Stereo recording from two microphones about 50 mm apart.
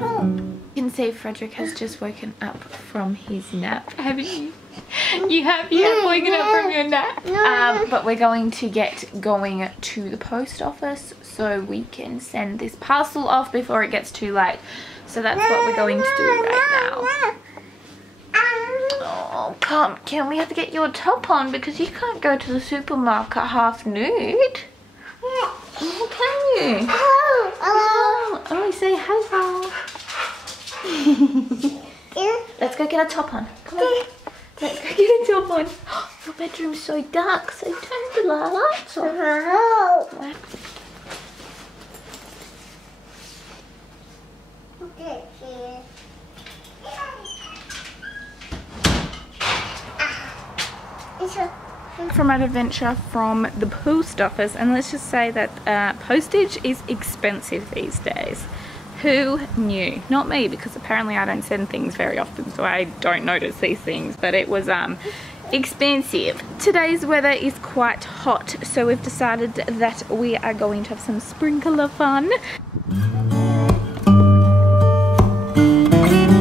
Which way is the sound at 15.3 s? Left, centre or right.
Centre.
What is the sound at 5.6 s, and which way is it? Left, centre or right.
A child's voice, centre.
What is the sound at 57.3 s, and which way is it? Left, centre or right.
Speech, centre.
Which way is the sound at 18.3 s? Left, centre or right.
Centre.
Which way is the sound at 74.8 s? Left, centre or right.
Centre.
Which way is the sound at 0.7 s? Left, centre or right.
Centre.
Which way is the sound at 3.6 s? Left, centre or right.
Centre.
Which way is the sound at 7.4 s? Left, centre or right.
Centre.